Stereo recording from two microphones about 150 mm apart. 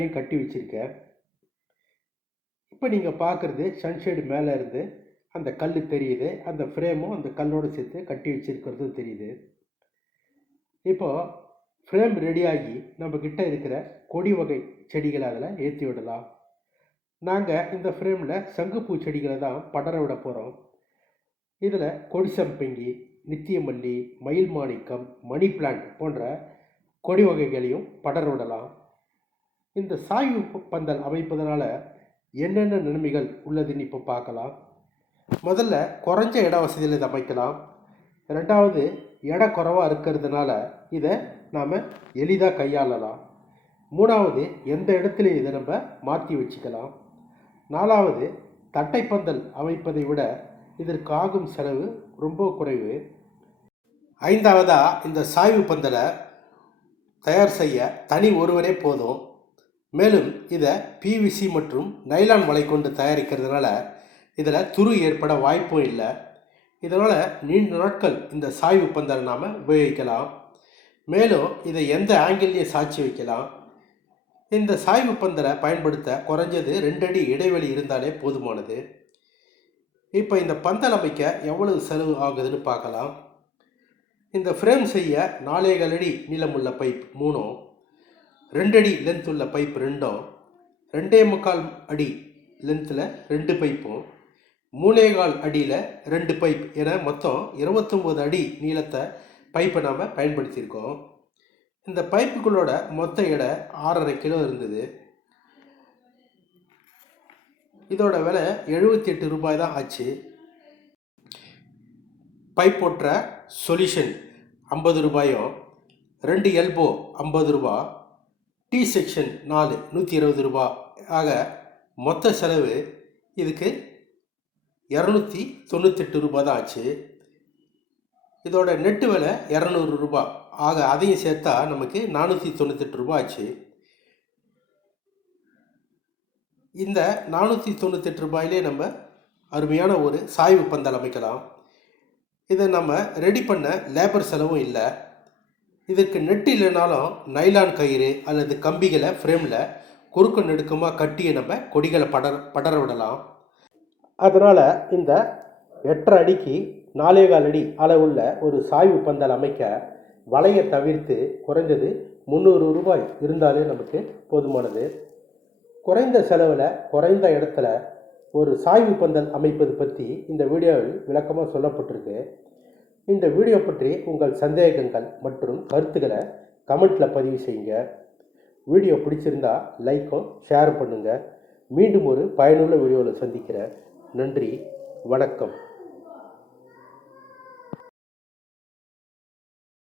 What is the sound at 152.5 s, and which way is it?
Speech, 25° left (ahead or behind).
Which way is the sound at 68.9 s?
25° left (ahead or behind).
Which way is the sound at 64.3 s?
75° left (ahead or behind).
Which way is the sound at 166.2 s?
20° right (ahead or behind).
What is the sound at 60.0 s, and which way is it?
Speech, 90° left.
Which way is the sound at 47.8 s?
15° right (ahead or behind).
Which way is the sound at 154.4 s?
10° right (ahead or behind).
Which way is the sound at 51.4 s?
15° right (ahead or behind).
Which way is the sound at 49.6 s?
15° left (ahead or behind).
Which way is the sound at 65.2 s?
25° left (ahead or behind).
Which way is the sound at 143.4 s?
30° left (ahead or behind).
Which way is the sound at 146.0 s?
30° left (ahead or behind).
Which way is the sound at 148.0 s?
30° left (ahead or behind).